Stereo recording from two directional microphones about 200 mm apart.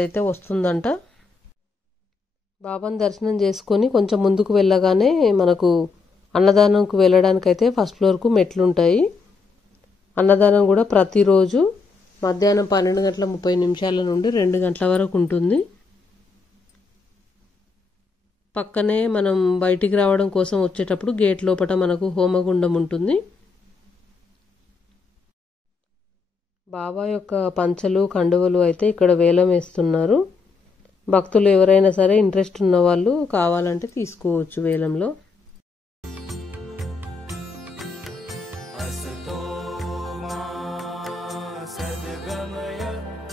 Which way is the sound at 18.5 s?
5° left (ahead or behind).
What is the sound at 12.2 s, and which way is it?
Speech, 15° left (ahead or behind).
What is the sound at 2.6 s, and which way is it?
Speech, 5° left (ahead or behind).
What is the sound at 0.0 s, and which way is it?
Speech, 10° left (ahead or behind).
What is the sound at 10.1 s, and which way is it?
Speech, 10° left (ahead or behind).